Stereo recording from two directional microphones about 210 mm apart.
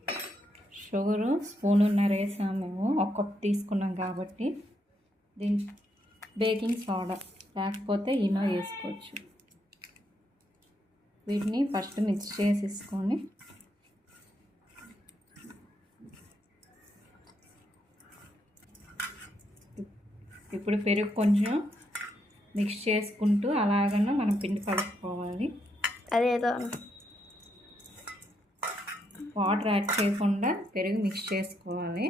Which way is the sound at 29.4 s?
25° right (ahead or behind).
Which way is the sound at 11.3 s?
20° right (ahead or behind).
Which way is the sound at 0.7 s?
40° right (ahead or behind).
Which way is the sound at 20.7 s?
30° right (ahead or behind).